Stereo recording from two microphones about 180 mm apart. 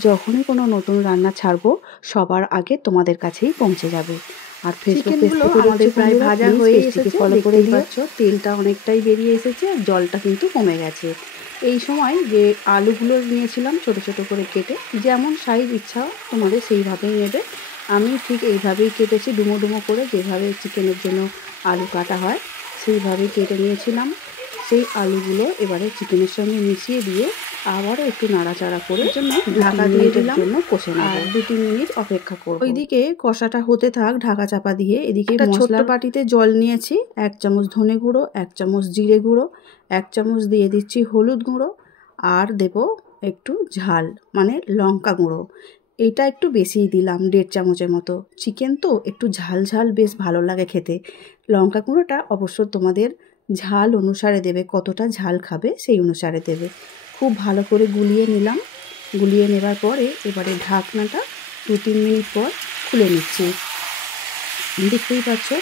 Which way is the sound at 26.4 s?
60° left (ahead or behind).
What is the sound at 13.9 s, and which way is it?
Speech, 55° left (ahead or behind).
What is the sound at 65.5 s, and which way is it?
Speech, 55° left (ahead or behind).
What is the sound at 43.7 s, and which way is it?
Speech, 60° left (ahead or behind).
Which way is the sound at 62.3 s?
50° left (ahead or behind).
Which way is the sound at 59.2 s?
50° left (ahead or behind).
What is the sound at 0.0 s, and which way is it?
Speech, 45° left (ahead or behind).